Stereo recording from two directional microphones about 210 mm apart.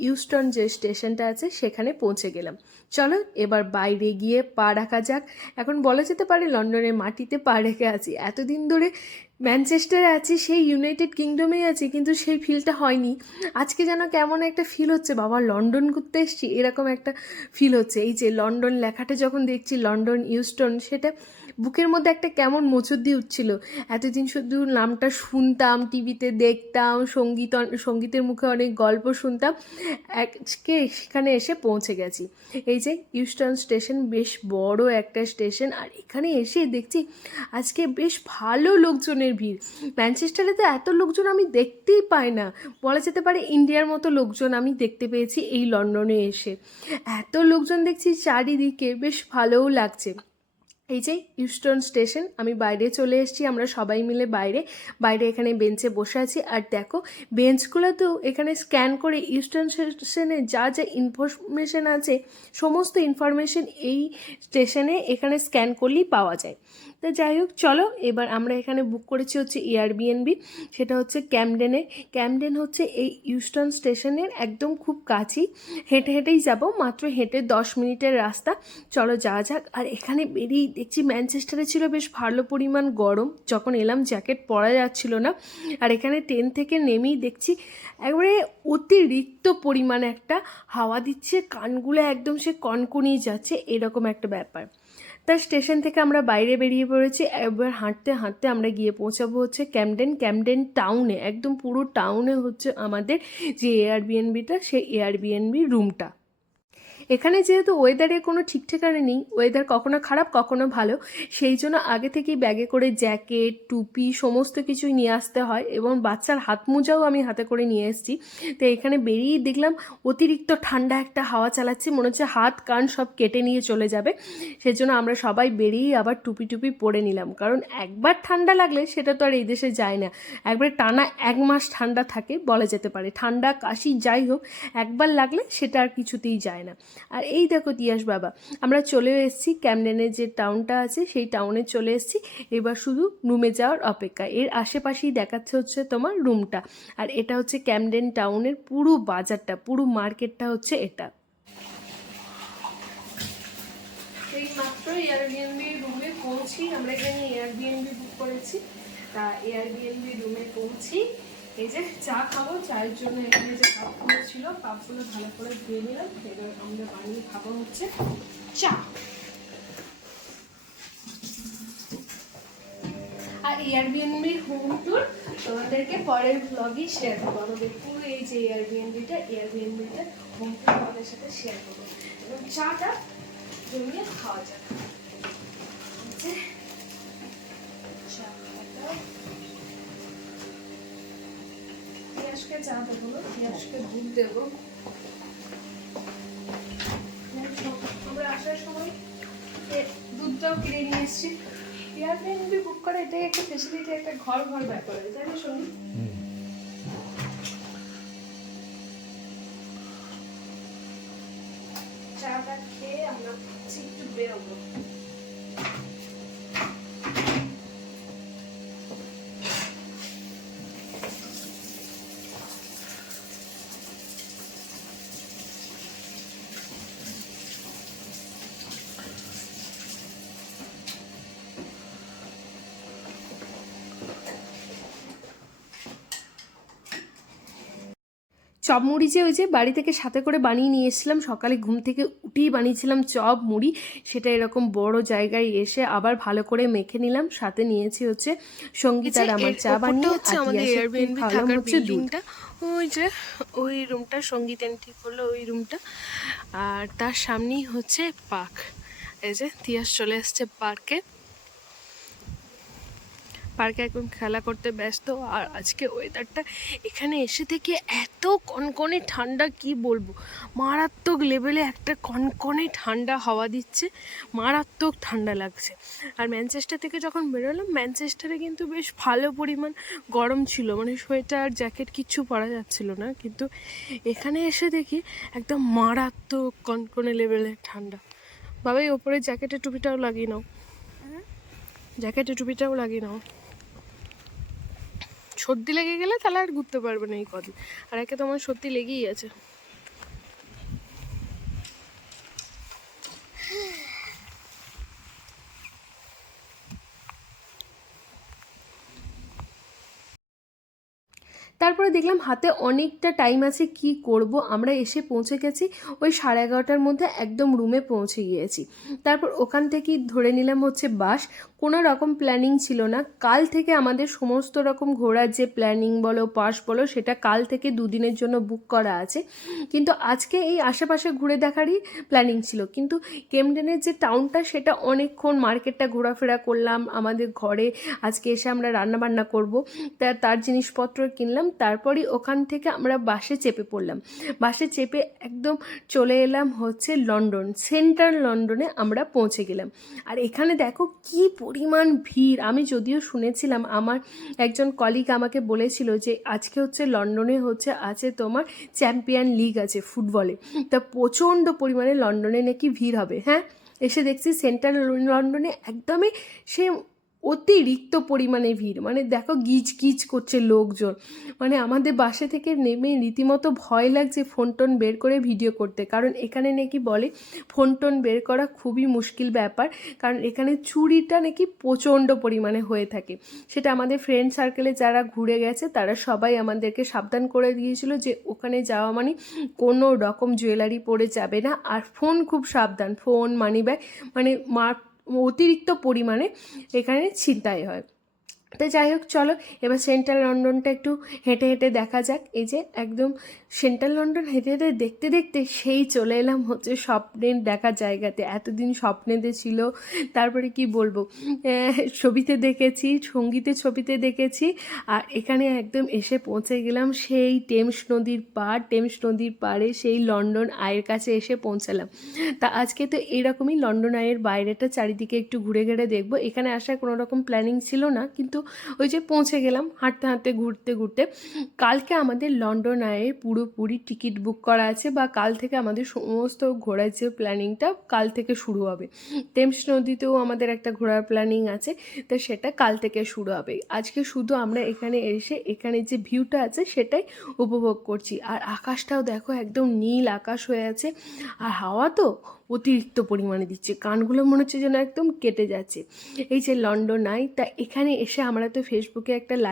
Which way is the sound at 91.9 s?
10° left (ahead or behind).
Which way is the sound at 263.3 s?
5° right (ahead or behind).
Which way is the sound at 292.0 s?
10° right (ahead or behind).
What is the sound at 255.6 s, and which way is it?
Speech, centre (ahead or behind).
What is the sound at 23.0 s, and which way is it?
Speech, 15° left (ahead or behind).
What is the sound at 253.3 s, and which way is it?
Speech, 30° left (ahead or behind).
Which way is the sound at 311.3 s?
15° left (ahead or behind).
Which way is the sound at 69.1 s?
Centre (ahead or behind).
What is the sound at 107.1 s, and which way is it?
Speech, 10° left (ahead or behind).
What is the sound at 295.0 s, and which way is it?
Speech, centre (ahead or behind).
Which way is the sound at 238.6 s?
10° left (ahead or behind).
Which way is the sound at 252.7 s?
Centre (ahead or behind).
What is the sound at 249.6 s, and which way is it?
A woman's voice, 15° left (ahead or behind).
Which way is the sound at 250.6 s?
Centre (ahead or behind).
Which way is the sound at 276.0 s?
10° right (ahead or behind).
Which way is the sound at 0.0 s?
15° left (ahead or behind).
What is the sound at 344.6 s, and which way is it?
A woman's voice, 10° left (ahead or behind).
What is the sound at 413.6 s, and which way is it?
A woman's voice, 10° left (ahead or behind).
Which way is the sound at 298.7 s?
Centre (ahead or behind).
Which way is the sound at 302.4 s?
35° left (ahead or behind).